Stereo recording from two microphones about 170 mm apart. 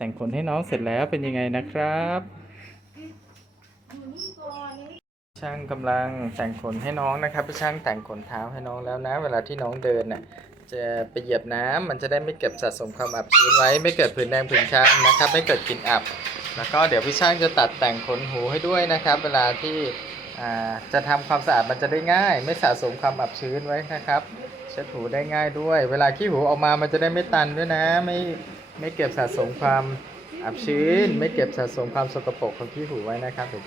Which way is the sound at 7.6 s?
15° left (ahead or behind).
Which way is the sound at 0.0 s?
5° right (ahead or behind).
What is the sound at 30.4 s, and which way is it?
A man's voice, 10° left (ahead or behind).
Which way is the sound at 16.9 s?
30° left (ahead or behind).